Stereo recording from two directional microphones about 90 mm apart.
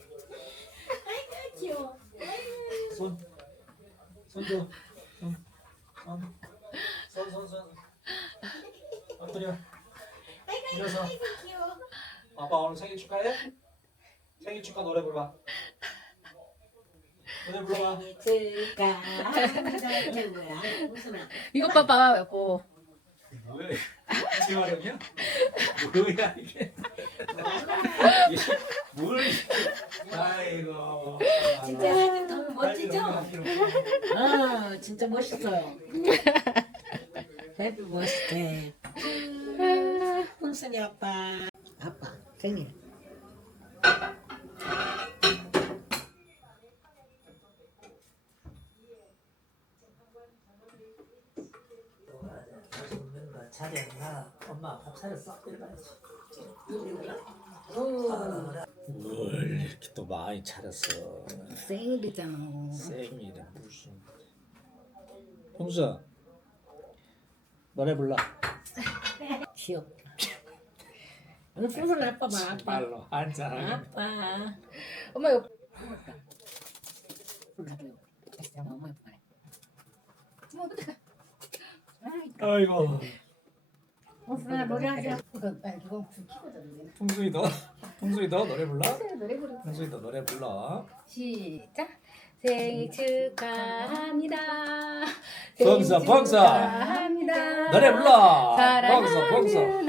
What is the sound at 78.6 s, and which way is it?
Speech, 15° left (ahead or behind).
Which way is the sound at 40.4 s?
40° right (ahead or behind).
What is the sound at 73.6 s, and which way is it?
Speech, 25° right (ahead or behind).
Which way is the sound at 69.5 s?
25° right (ahead or behind).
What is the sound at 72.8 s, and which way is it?
Speech, centre (ahead or behind).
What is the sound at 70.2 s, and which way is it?
Cough, centre (ahead or behind).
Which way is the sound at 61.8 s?
15° right (ahead or behind).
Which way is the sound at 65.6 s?
5° right (ahead or behind).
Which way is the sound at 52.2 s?
Centre (ahead or behind).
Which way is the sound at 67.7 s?
10° right (ahead or behind).